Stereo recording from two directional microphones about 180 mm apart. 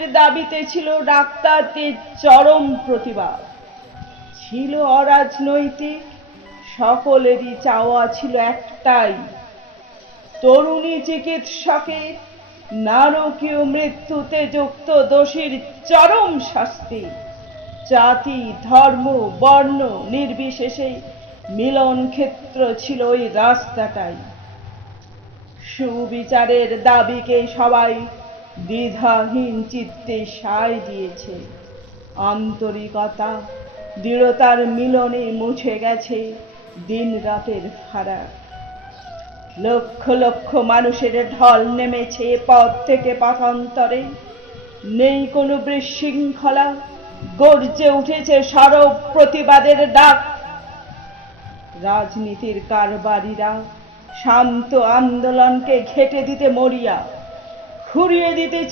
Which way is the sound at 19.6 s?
35° right (ahead or behind).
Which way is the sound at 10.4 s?
35° right (ahead or behind).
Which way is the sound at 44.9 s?
35° right (ahead or behind).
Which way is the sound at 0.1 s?
40° right (ahead or behind).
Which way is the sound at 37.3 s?
35° right (ahead or behind).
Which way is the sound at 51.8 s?
40° right (ahead or behind).